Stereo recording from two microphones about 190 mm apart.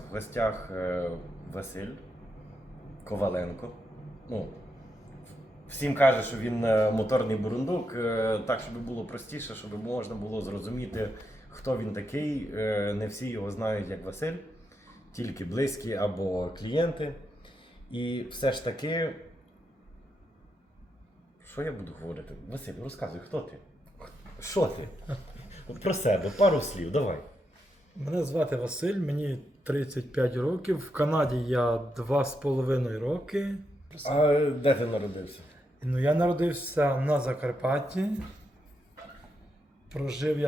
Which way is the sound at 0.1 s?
10° left (ahead or behind).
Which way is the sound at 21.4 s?
10° left (ahead or behind).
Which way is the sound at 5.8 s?
10° left (ahead or behind).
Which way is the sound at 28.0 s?
5° right (ahead or behind).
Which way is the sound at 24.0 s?
15° left (ahead or behind).